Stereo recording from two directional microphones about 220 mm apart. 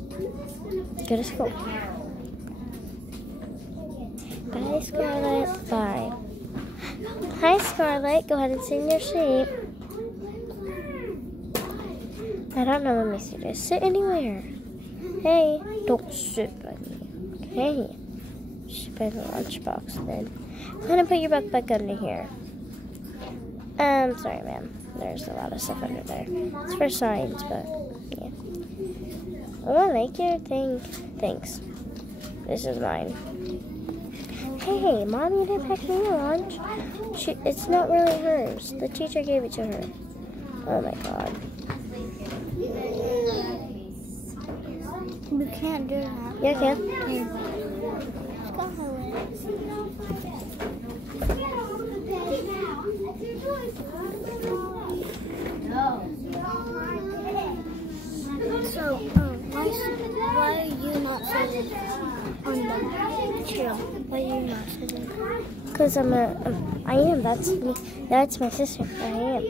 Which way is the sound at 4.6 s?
5° right (ahead or behind).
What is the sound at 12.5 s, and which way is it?
A woman's voice, 5° left (ahead or behind).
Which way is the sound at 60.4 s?
25° right (ahead or behind).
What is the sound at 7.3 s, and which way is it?
A woman's voice, centre (ahead or behind).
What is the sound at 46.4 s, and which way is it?
A woman's voice, 5° left (ahead or behind).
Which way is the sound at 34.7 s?
10° left (ahead or behind).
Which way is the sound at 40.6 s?
10° left (ahead or behind).